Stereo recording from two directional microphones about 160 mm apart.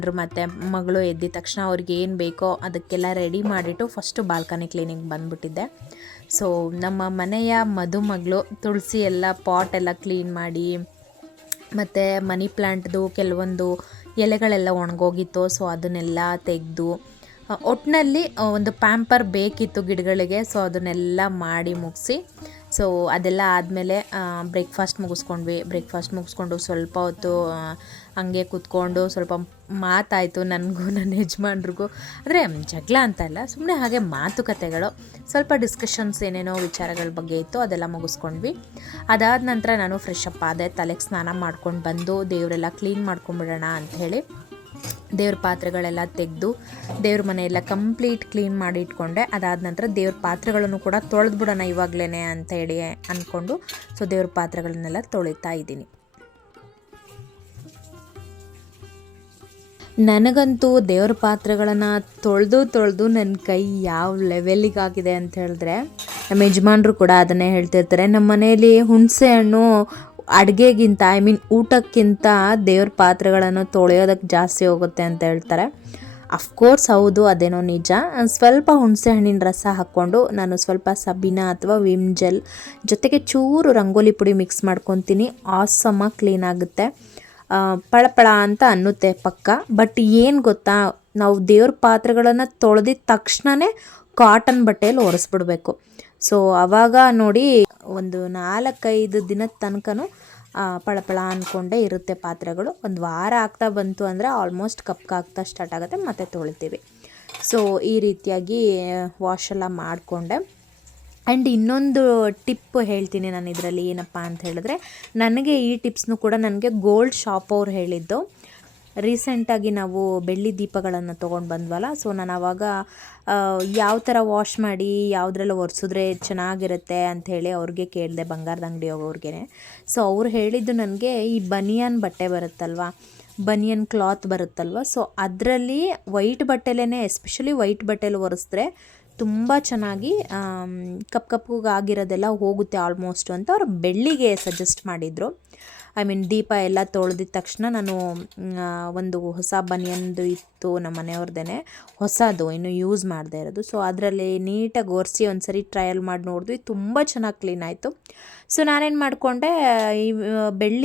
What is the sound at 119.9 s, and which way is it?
A woman's voice, 10° right (ahead or behind).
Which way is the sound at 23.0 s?
25° left (ahead or behind).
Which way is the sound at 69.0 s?
15° left (ahead or behind).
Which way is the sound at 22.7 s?
20° left (ahead or behind).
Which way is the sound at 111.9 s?
10° left (ahead or behind).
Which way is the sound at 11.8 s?
25° left (ahead or behind).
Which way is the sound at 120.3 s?
10° left (ahead or behind).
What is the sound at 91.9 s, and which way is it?
A woman's voice, 15° left (ahead or behind).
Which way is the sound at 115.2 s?
10° left (ahead or behind).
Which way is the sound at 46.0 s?
30° left (ahead or behind).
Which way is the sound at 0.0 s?
35° left (ahead or behind).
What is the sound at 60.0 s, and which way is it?
Speech, 25° left (ahead or behind).